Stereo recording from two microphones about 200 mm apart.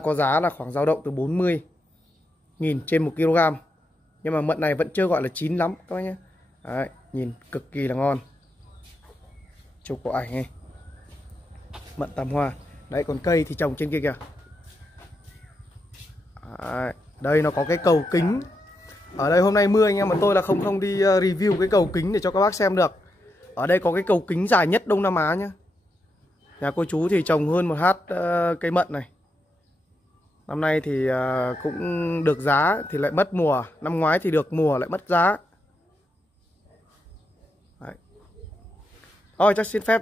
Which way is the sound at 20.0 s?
10° left (ahead or behind).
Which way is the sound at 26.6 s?
5° left (ahead or behind).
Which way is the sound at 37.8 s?
5° left (ahead or behind).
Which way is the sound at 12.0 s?
5° left (ahead or behind).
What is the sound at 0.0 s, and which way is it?
Speech, 10° left (ahead or behind).